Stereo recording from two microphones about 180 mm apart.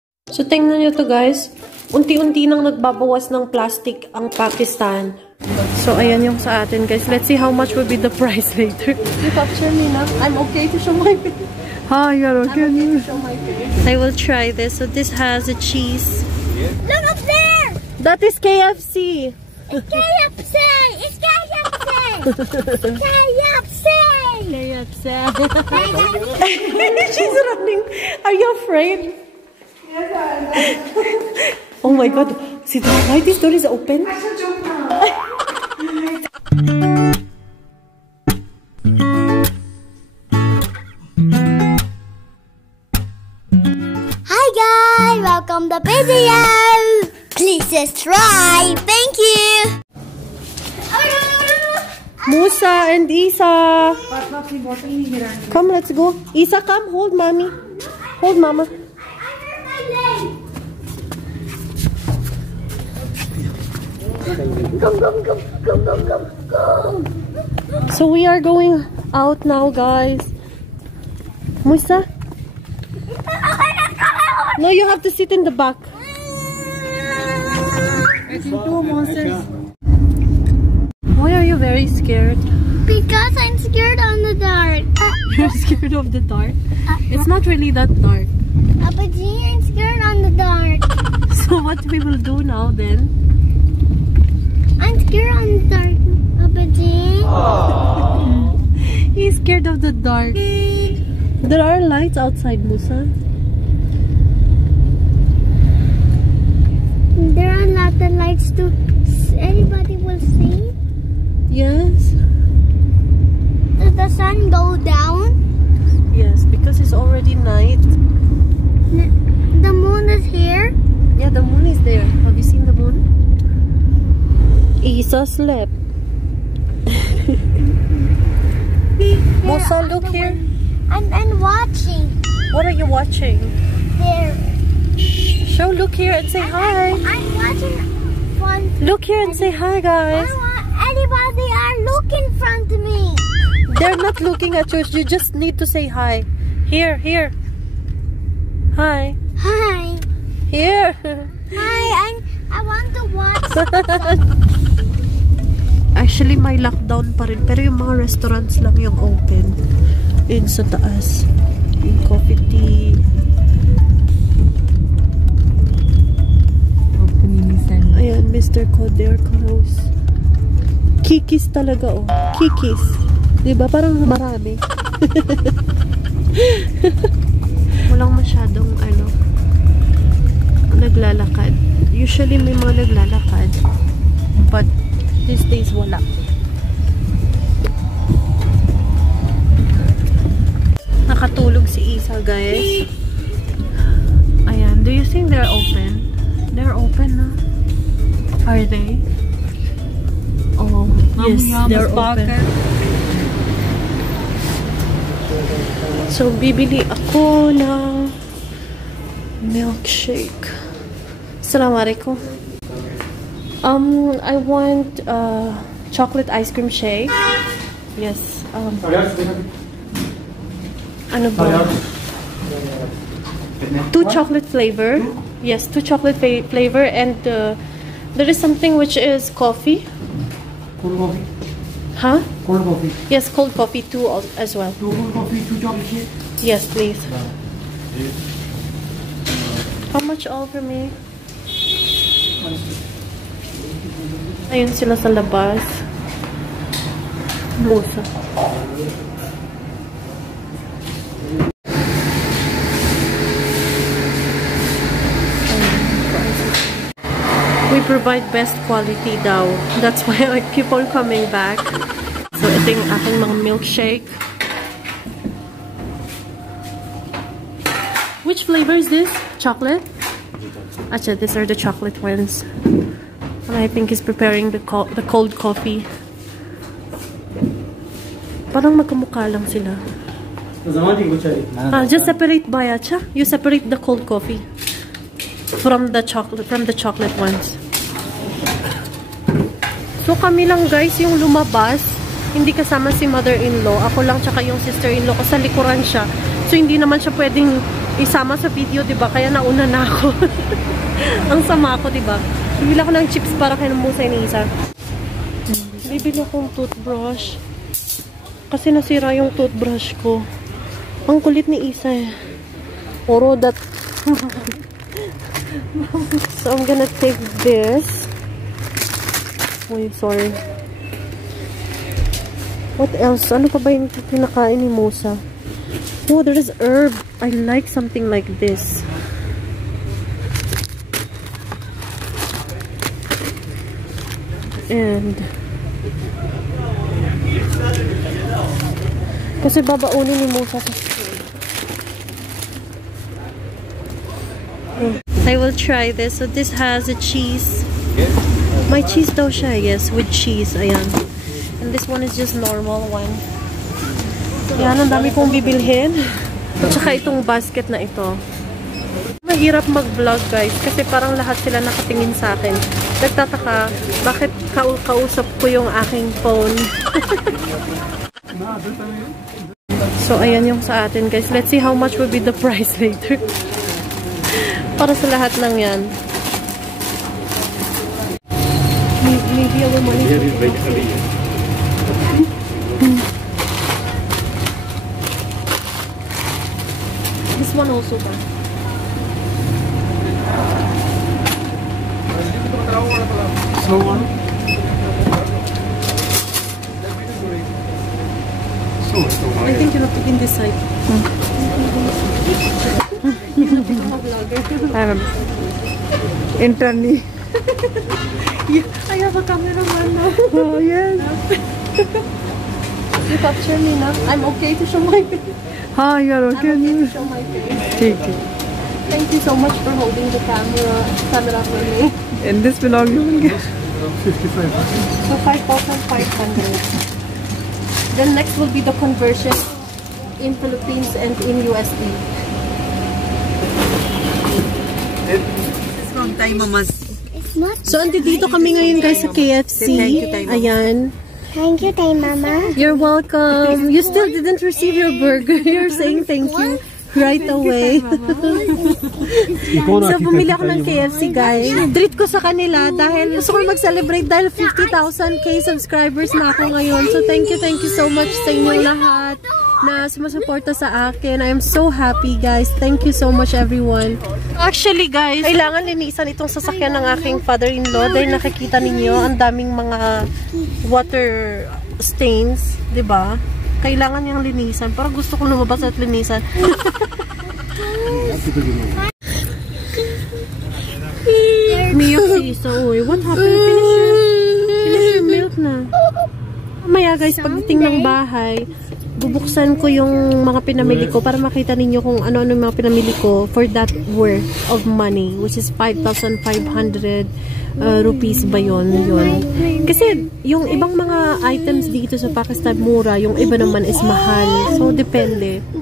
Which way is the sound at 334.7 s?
10° left (ahead or behind).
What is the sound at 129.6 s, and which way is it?
Speech, 20° right (ahead or behind).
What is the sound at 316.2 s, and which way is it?
Speech, 15° left (ahead or behind).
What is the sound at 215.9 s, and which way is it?
A woman's voice, 20° right (ahead or behind).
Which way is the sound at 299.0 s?
5° right (ahead or behind).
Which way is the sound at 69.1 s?
30° left (ahead or behind).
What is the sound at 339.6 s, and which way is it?
Speech, 20° left (ahead or behind).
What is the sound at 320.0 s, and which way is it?
Speech, 5° left (ahead or behind).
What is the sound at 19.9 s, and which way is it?
Speech, 70° right (ahead or behind).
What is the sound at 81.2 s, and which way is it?
Speech, 10° left (ahead or behind).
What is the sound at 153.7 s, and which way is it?
Speech, 20° right (ahead or behind).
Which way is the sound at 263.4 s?
50° right (ahead or behind).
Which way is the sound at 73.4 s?
10° right (ahead or behind).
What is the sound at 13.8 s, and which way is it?
Speech, 5° left (ahead or behind).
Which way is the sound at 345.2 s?
5° left (ahead or behind).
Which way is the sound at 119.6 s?
10° right (ahead or behind).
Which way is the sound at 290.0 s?
10° right (ahead or behind).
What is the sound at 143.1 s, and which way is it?
Music, centre (ahead or behind).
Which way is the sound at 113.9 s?
10° right (ahead or behind).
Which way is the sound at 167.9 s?
10° right (ahead or behind).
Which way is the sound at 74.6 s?
45° left (ahead or behind).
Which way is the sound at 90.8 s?
Centre (ahead or behind).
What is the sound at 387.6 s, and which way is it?
Speech, 75° left (ahead or behind).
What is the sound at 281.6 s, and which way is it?
A woman's voice, 10° right (ahead or behind).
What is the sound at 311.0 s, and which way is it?
A woman's voice, 10° right (ahead or behind).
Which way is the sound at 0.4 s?
Centre (ahead or behind).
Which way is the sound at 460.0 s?
15° right (ahead or behind).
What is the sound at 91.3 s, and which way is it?
Speech, 10° left (ahead or behind).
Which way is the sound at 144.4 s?
20° right (ahead or behind).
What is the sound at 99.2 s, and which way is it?
Speech, 10° left (ahead or behind).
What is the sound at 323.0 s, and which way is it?
Speech, 15° left (ahead or behind).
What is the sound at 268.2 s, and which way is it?
Speech, 30° right (ahead or behind).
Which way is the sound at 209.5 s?
5° left (ahead or behind).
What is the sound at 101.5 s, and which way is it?
Speech, 35° left (ahead or behind).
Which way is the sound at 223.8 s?
10° right (ahead or behind).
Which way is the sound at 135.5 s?
20° right (ahead or behind).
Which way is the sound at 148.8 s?
10° right (ahead or behind).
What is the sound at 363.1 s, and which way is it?
Speech, centre (ahead or behind).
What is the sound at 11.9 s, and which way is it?
Speech, 10° right (ahead or behind).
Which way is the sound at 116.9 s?
15° left (ahead or behind).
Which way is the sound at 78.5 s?
30° left (ahead or behind).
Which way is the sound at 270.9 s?
20° right (ahead or behind).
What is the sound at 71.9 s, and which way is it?
Speech, 25° left (ahead or behind).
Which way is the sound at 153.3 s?
Centre (ahead or behind).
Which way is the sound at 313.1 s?
25° left (ahead or behind).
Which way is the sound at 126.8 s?
30° right (ahead or behind).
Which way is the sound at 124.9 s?
40° right (ahead or behind).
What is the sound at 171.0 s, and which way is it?
Speech, 10° right (ahead or behind).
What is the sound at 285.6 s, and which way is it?
A woman's voice, centre (ahead or behind).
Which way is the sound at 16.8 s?
65° right (ahead or behind).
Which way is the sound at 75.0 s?
30° left (ahead or behind).